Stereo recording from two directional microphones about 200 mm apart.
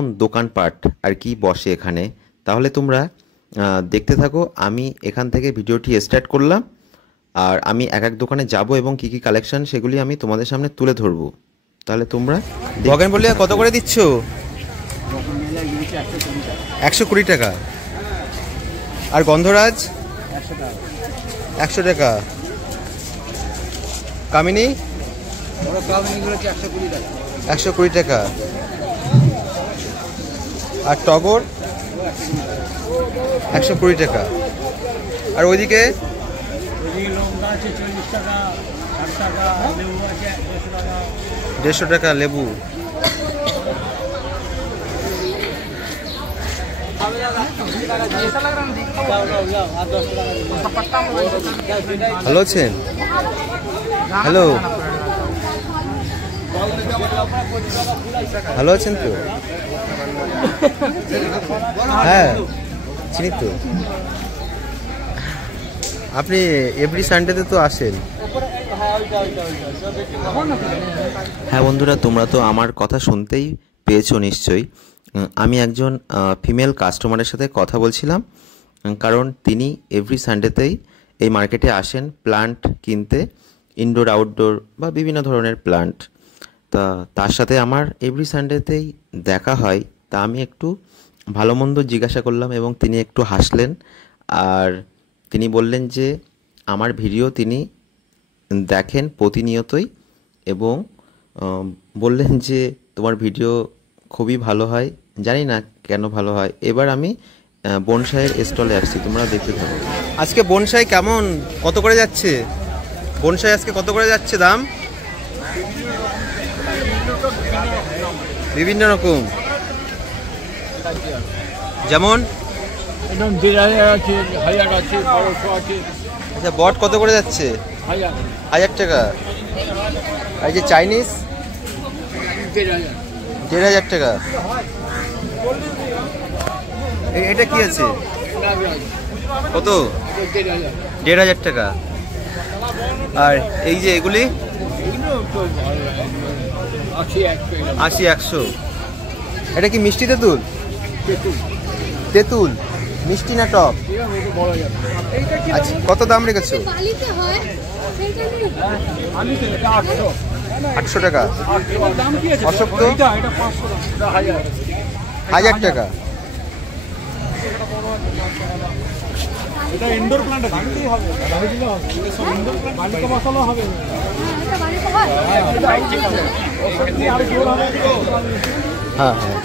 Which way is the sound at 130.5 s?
Centre (ahead or behind).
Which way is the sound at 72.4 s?
45° left (ahead or behind).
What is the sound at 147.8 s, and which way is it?
Speech, 5° right (ahead or behind).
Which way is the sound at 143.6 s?
Centre (ahead or behind).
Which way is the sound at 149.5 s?
5° left (ahead or behind).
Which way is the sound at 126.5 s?
5° left (ahead or behind).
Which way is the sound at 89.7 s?
35° left (ahead or behind).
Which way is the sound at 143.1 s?
10° left (ahead or behind).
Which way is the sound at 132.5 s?
50° right (ahead or behind).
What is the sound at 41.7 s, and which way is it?
Speech, centre (ahead or behind).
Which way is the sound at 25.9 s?
55° right (ahead or behind).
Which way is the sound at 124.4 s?
35° right (ahead or behind).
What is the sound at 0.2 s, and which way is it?
Speech, 40° left (ahead or behind).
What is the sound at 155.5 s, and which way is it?
Speech, centre (ahead or behind).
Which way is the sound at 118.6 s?
Centre (ahead or behind).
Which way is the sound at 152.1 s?
15° left (ahead or behind).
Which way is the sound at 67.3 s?
15° left (ahead or behind).